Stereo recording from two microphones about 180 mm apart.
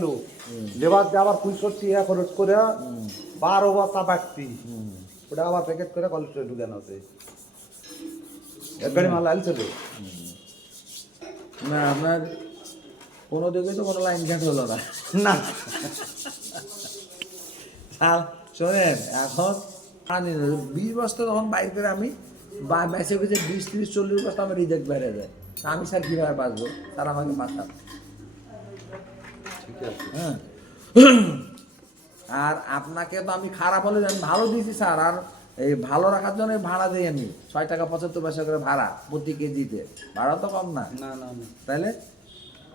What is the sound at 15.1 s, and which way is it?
A man's voice, 10° left (ahead or behind).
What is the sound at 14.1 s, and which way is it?
A man's voice, 25° left (ahead or behind).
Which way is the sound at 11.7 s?
30° left (ahead or behind).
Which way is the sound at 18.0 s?
35° left (ahead or behind).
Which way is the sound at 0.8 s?
10° left (ahead or behind).